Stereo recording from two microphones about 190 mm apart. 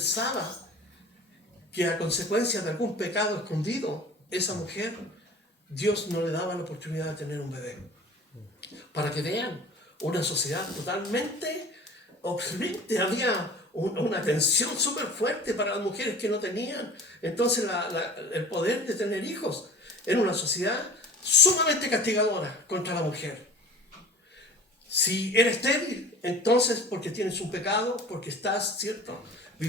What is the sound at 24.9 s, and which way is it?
Speech, 65° left (ahead or behind).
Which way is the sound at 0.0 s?
65° left (ahead or behind).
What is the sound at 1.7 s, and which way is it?
Speech, 65° left (ahead or behind).